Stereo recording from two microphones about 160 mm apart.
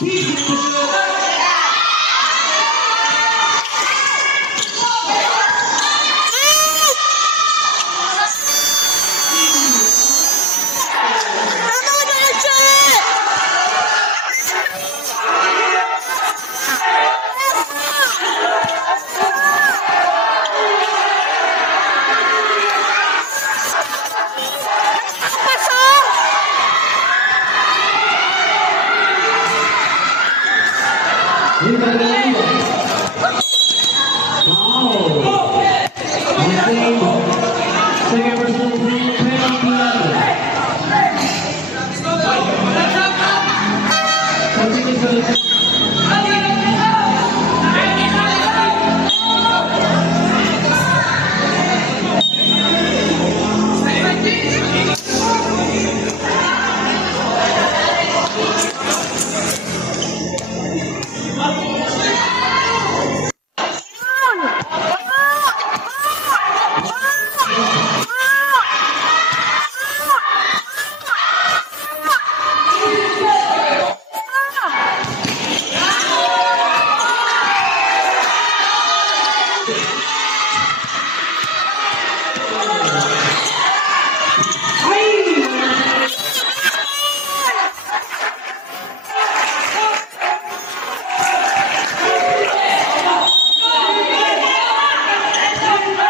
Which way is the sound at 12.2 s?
35° left (ahead or behind).